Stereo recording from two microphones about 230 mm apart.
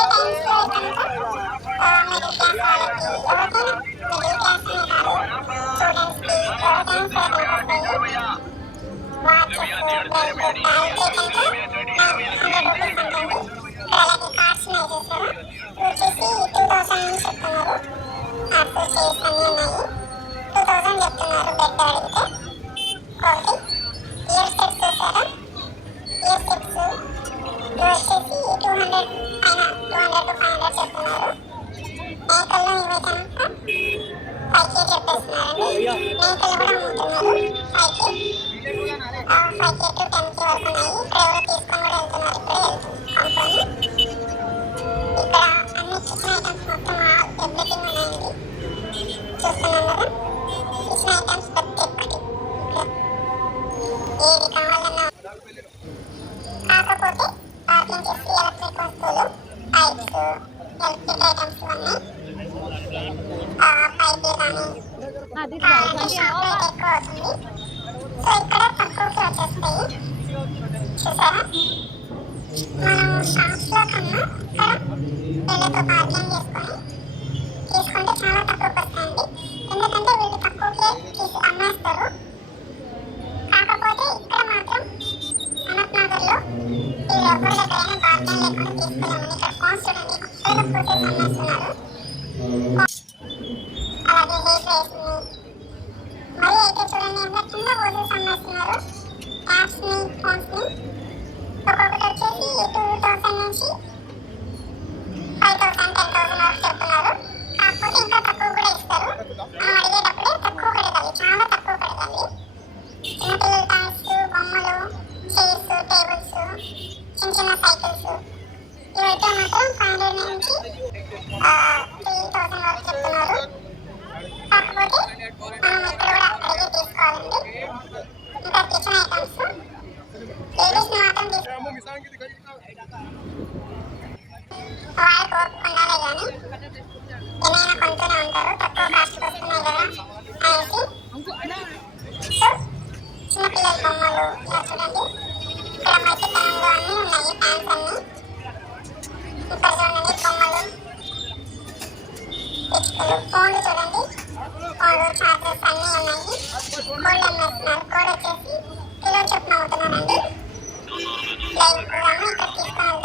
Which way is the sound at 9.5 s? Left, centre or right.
Centre.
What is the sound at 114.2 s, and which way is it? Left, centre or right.
Music, centre.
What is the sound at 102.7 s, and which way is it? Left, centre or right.
Music, centre.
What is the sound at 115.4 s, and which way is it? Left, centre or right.
Child singing, centre.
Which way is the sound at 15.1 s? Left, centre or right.
Left.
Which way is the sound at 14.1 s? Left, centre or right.
Left.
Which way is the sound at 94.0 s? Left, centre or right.
Centre.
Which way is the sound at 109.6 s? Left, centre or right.
Centre.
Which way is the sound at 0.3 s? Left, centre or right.
Centre.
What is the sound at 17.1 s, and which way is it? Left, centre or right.
Music, centre.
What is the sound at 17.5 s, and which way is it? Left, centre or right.
Music, centre.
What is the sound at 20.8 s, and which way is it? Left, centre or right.
Music, left.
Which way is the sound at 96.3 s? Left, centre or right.
Centre.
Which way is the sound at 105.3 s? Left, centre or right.
Centre.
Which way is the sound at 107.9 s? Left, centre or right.
Centre.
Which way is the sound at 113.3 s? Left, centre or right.
Centre.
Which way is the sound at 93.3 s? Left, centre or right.
Centre.